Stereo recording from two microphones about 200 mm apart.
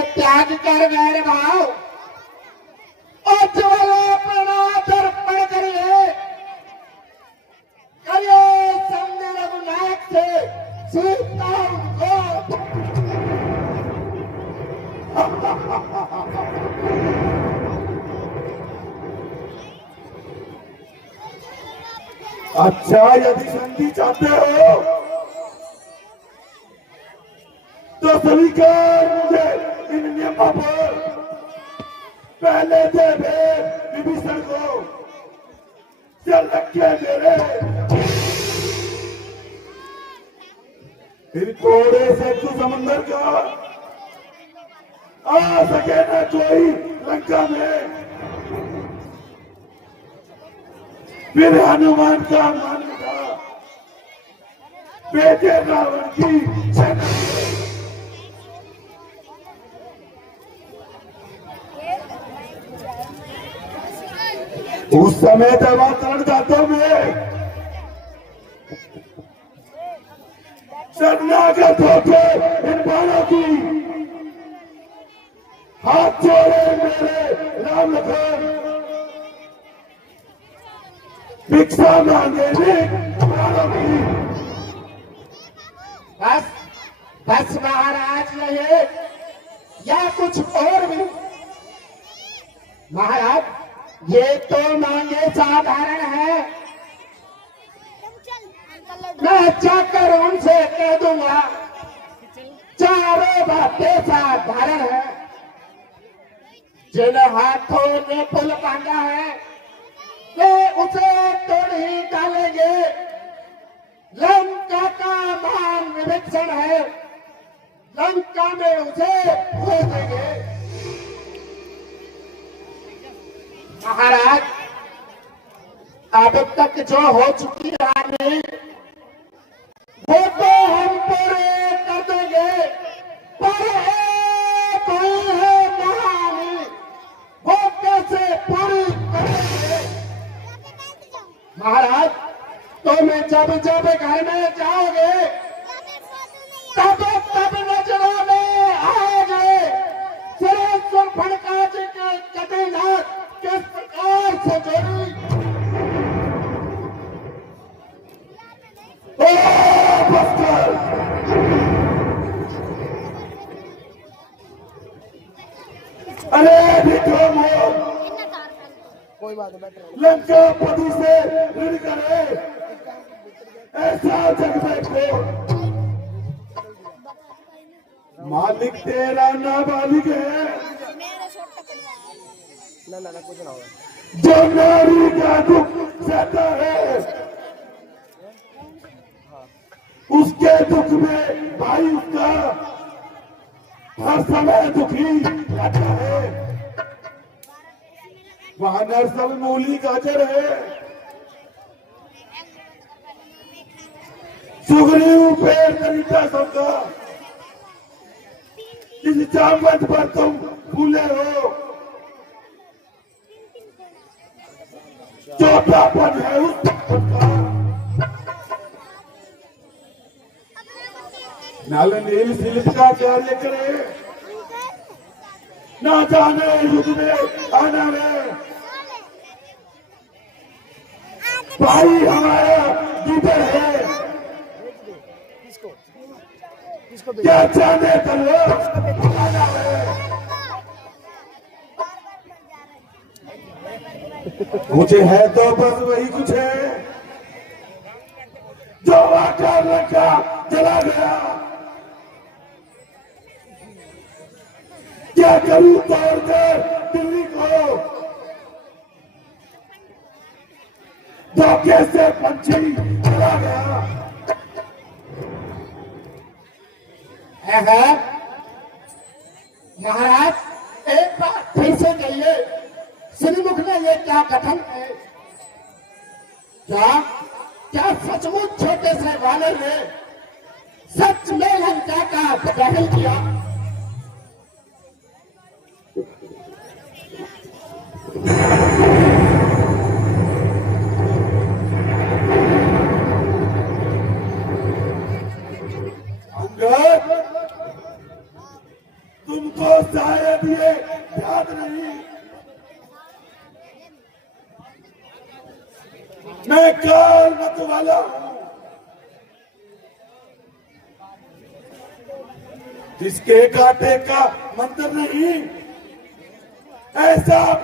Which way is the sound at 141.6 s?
45° left (ahead or behind).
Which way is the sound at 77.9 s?
45° left (ahead or behind).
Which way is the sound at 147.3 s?
45° left (ahead or behind).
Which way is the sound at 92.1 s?
20° left (ahead or behind).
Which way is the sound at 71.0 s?
45° left (ahead or behind).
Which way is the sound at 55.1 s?
45° left (ahead or behind).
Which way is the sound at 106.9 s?
45° left (ahead or behind).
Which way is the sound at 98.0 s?
30° left (ahead or behind).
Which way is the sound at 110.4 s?
45° left (ahead or behind).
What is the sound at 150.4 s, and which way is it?
Child singing, 45° left (ahead or behind).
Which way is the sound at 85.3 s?
20° left (ahead or behind).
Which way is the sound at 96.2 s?
45° left (ahead or behind).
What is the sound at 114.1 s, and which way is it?
Shofar, 45° left (ahead or behind).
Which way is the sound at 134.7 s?
45° left (ahead or behind).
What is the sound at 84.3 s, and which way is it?
Music, 20° left (ahead or behind).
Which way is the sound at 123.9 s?
45° left (ahead or behind).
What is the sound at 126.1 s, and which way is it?
A man's voice, 45° left (ahead or behind).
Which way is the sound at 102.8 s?
45° left (ahead or behind).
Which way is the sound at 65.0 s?
45° left (ahead or behind).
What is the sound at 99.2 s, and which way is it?
Music, 45° left (ahead or behind).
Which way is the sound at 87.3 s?
45° left (ahead or behind).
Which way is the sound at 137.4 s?
45° left (ahead or behind).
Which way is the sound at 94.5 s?
45° left (ahead or behind).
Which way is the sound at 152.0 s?
45° left (ahead or behind).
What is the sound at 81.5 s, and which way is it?
Speech, 45° left (ahead or behind).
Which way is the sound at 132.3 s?
45° left (ahead or behind).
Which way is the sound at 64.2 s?
45° right (ahead or behind).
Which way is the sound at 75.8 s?
45° left (ahead or behind).